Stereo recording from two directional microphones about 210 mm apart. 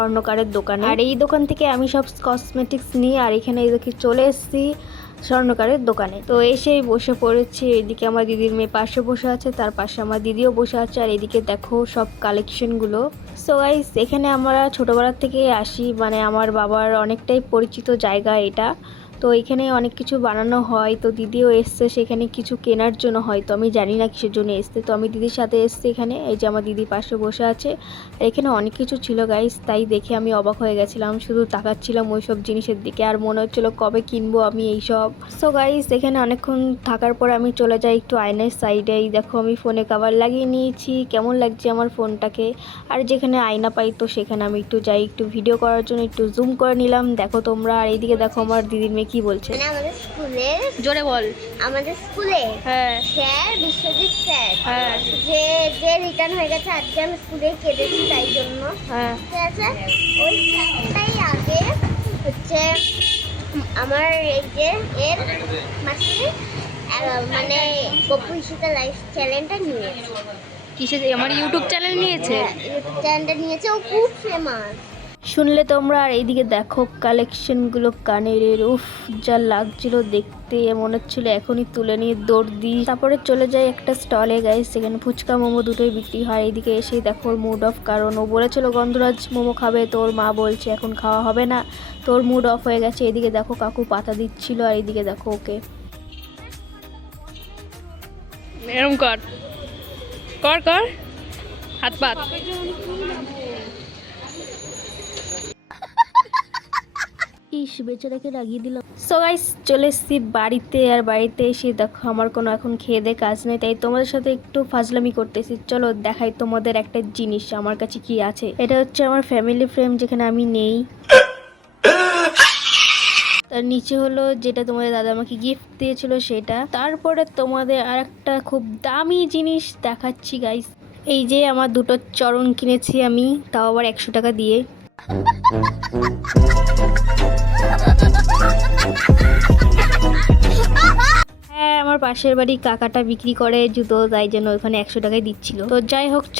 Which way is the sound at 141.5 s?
30° left (ahead or behind).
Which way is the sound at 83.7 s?
30° left (ahead or behind).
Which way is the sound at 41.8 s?
25° left (ahead or behind).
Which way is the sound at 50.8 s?
5° right (ahead or behind).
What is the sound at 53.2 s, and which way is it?
A child's voice, 15° right (ahead or behind).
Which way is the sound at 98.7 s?
5° right (ahead or behind).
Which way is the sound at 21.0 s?
25° left (ahead or behind).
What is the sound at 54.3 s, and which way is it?
A child's voice, 5° right (ahead or behind).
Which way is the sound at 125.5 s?
30° left (ahead or behind).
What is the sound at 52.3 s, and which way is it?
A child's voice, centre (ahead or behind).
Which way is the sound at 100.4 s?
5° right (ahead or behind).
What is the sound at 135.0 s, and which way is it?
Music, centre (ahead or behind).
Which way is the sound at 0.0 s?
25° left (ahead or behind).